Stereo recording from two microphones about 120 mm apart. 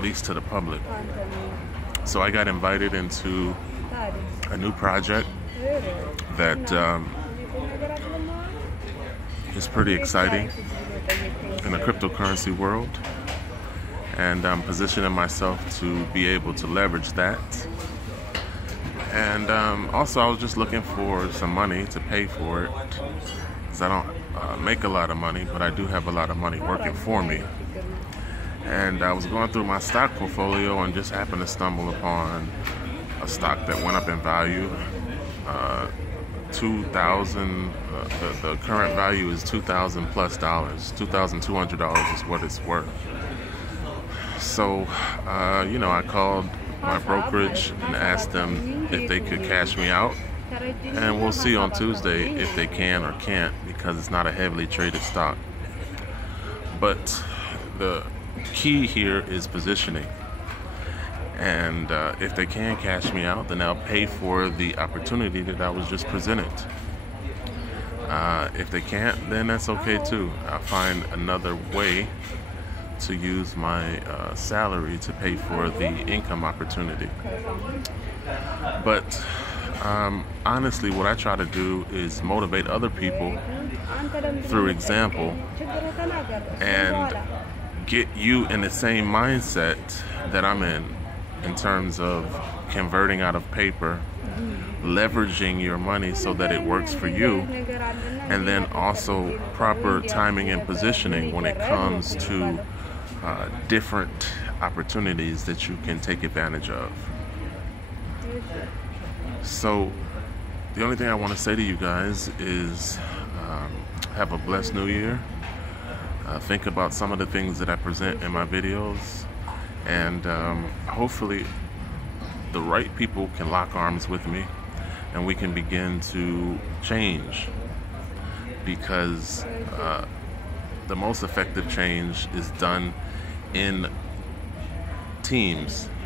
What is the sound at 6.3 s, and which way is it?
Speech, 20° right (ahead or behind).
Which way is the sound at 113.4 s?
25° right (ahead or behind).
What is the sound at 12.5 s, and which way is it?
Speech, 10° right (ahead or behind).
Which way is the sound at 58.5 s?
20° right (ahead or behind).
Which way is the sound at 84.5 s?
20° right (ahead or behind).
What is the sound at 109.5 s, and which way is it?
Speech, 25° right (ahead or behind).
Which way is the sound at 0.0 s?
20° right (ahead or behind).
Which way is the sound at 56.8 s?
20° right (ahead or behind).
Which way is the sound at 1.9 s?
25° right (ahead or behind).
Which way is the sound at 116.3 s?
20° right (ahead or behind).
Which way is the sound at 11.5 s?
20° right (ahead or behind).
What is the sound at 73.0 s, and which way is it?
Speech, 20° right (ahead or behind).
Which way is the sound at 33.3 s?
20° right (ahead or behind).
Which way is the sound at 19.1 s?
20° right (ahead or behind).